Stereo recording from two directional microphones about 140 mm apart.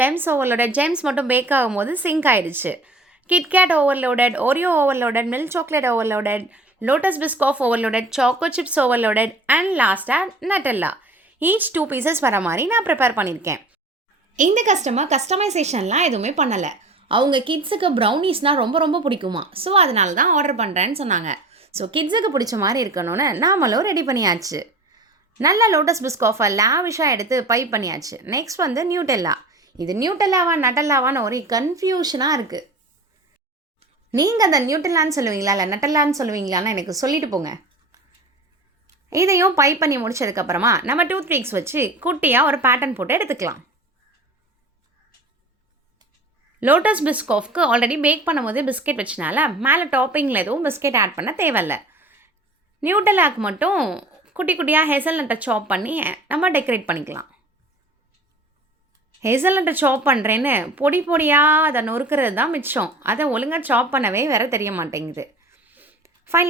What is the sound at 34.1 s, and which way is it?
Speech, 25° right (ahead or behind).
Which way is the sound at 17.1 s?
35° right (ahead or behind).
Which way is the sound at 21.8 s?
40° right (ahead or behind).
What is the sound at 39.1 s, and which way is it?
A woman's voice, 20° right (ahead or behind).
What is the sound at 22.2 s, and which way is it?
Speech, 25° right (ahead or behind).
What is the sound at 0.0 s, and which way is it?
Speech, 15° right (ahead or behind).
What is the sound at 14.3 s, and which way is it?
A woman's voice, 65° right (ahead or behind).